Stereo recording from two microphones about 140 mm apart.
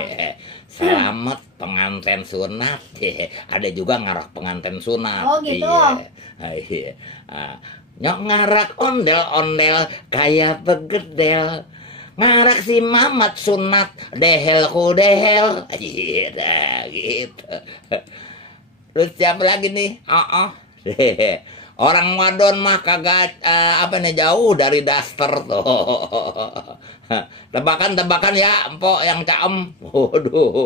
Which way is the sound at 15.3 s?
35° left (ahead or behind).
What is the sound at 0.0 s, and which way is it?
Speech, 35° left (ahead or behind).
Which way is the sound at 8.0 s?
35° left (ahead or behind).